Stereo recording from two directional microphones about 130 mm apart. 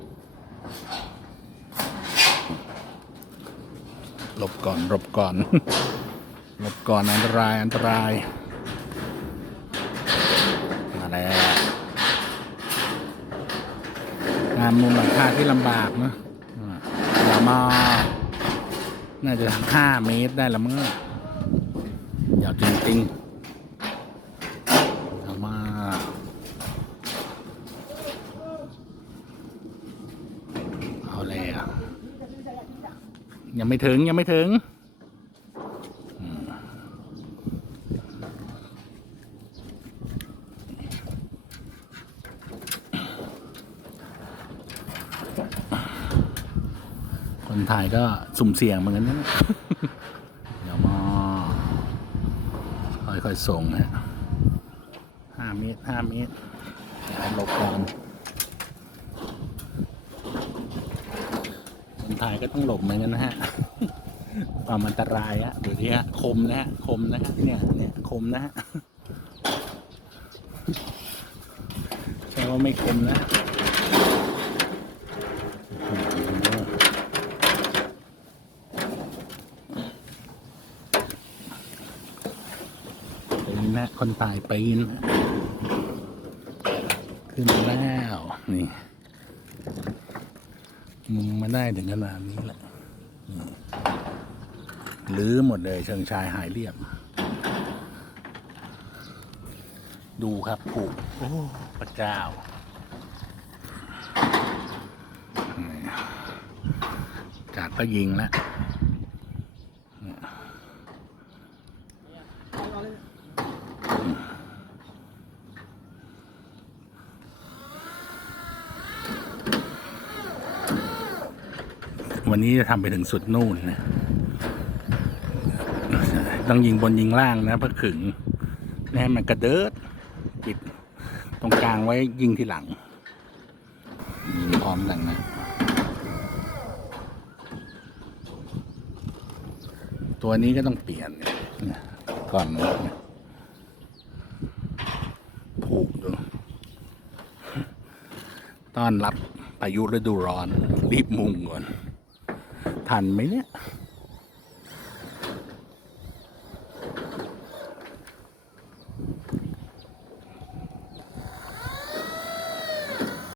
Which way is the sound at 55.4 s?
25° left (ahead or behind).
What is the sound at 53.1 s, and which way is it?
Speech, 25° left (ahead or behind).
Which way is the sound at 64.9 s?
30° left (ahead or behind).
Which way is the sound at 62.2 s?
45° left (ahead or behind).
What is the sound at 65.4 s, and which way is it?
Speech, 45° left (ahead or behind).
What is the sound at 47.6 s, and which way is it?
Speech, 30° left (ahead or behind).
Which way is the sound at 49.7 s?
5° left (ahead or behind).